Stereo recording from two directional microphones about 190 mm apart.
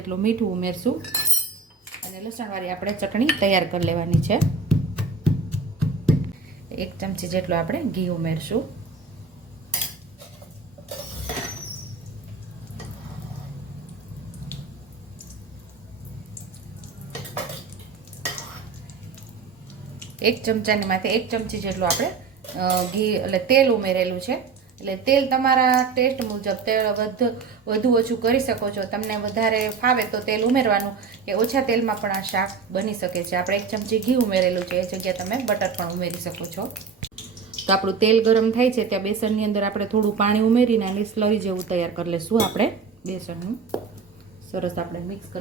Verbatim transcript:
એટલું મીઠું ઉમેરશું અને લસણવાળી આપણે ચટણી તૈયાર કરી લેવાની છે. એક ચમચી જેટલું આપણે ઘી ઉમેરશું. એક ચમચાની માથે એક ચમચી જેટલું આપણે ઘી એટલે તેલ ઉમેરેલું છે. એટલે તેલ તમારા ટેસ્ટ મુજબ તેલ વધુ વધુ ઓછું કરી શકો છો. તમને વધારે ફાવે તો તેલ ઉમેરવાનું, કે ઓછા તેલમાં પણ આ શાક બની શકે છે. આપણે એક ચમચી ઘી ઉમેરેલું છે, એ જગ્યાએ તમે બટર પણ ઉમેરી શકો છો. તો આપણું તેલ ગરમ થાય છે ત્યાં બેસનની અંદર આપણે થોડું પાણી ઉમેરીને આની સ્લરી જેવું તૈયાર કરી લઈશું. આપણે બેસનનું સરસ આપણે મિક્સ કરી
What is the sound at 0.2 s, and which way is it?
A woman's voice, 45° right (ahead or behind).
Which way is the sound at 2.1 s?
45° right (ahead or behind).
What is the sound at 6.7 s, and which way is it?
A woman's voice, 50° right (ahead or behind).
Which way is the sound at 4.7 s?
5° left (ahead or behind).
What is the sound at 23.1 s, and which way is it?
A woman's voice, 55° right (ahead or behind).